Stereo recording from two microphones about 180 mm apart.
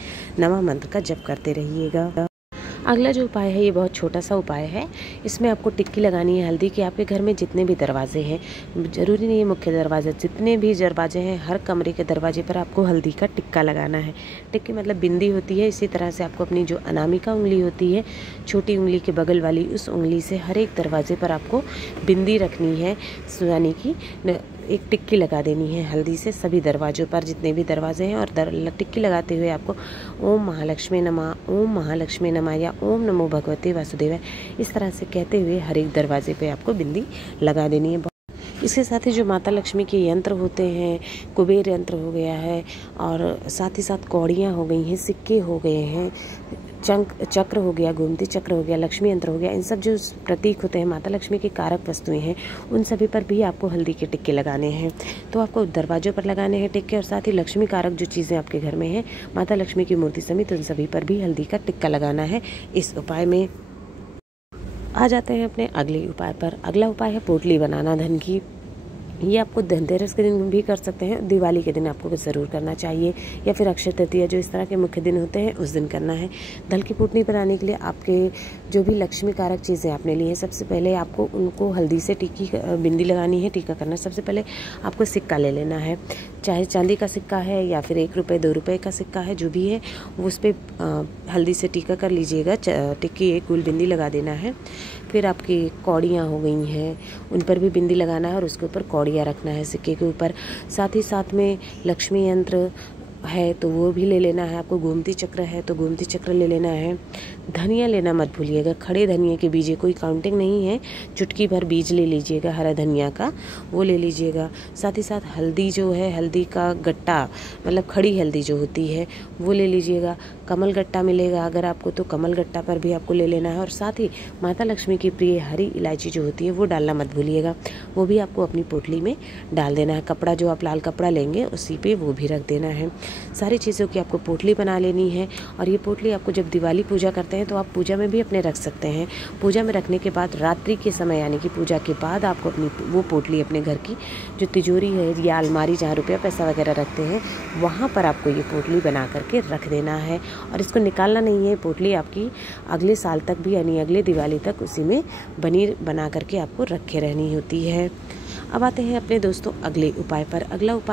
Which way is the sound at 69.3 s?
10° left (ahead or behind).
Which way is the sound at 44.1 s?
5° left (ahead or behind).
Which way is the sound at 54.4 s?
15° right (ahead or behind).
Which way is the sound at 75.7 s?
10° right (ahead or behind).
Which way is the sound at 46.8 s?
15° left (ahead or behind).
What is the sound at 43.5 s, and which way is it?
A woman's voice, 20° right (ahead or behind).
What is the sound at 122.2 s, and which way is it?
Speech, 10° right (ahead or behind).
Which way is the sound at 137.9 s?
5° left (ahead or behind).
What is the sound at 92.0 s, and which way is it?
A woman's voice, 5° right (ahead or behind).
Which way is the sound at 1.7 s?
15° right (ahead or behind).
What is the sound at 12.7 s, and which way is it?
Speech, 25° right (ahead or behind).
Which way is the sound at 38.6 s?
15° right (ahead or behind).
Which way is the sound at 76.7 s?
10° left (ahead or behind).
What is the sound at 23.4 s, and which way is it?
A woman's voice, 5° right (ahead or behind).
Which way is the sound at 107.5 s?
5° left (ahead or behind).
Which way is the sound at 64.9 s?
15° right (ahead or behind).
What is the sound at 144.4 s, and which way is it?
A woman's voice, 10° left (ahead or behind).